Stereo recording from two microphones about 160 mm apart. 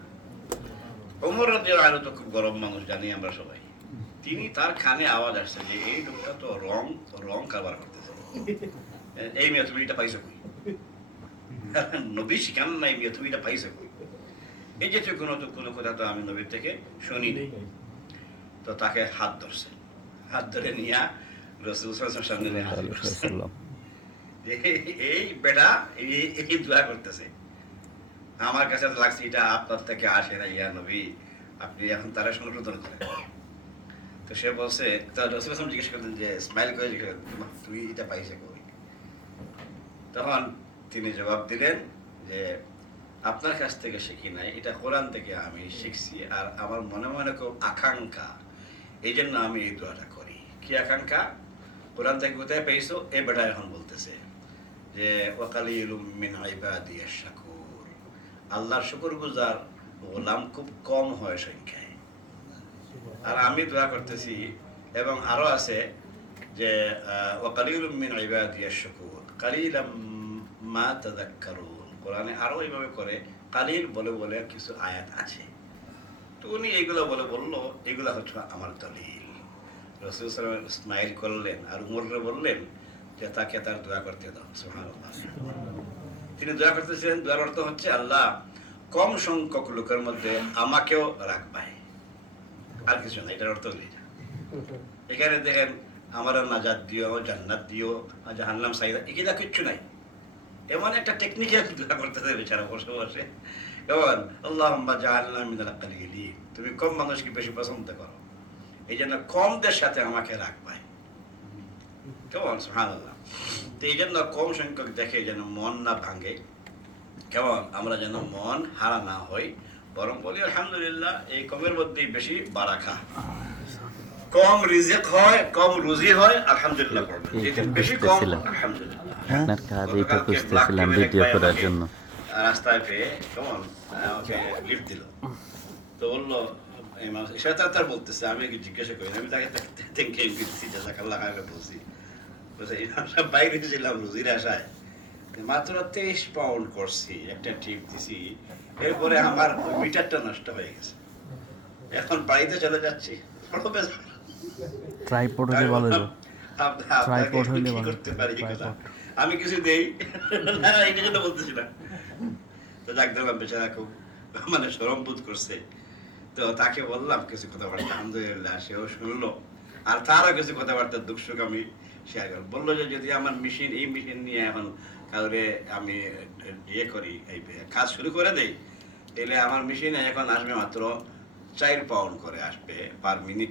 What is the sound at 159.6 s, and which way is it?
A man's voice, 35° left (ahead or behind).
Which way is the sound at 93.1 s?
35° left (ahead or behind).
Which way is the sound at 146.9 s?
65° left (ahead or behind).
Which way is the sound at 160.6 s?
35° left (ahead or behind).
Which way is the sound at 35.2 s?
35° left (ahead or behind).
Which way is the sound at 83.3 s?
30° left (ahead or behind).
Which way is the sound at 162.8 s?
35° left (ahead or behind).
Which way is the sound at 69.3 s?
30° left (ahead or behind).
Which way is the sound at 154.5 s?
Centre (ahead or behind).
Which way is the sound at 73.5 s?
30° left (ahead or behind).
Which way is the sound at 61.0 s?
30° left (ahead or behind).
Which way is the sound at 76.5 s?
30° left (ahead or behind).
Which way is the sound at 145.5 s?
30° left (ahead or behind).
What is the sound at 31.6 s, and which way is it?
A man's voice, 30° left (ahead or behind).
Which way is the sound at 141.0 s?
65° left (ahead or behind).